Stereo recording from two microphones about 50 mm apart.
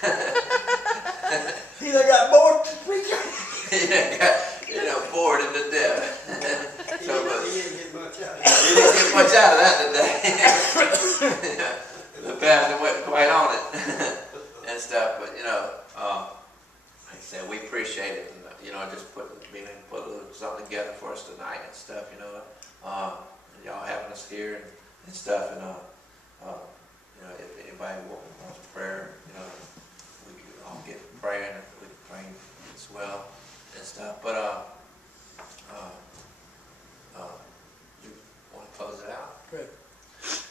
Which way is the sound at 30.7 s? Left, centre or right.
Centre.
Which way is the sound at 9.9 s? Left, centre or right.
Centre.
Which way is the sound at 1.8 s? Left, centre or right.
Left.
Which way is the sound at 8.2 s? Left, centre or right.
Left.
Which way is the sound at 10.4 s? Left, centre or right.
Left.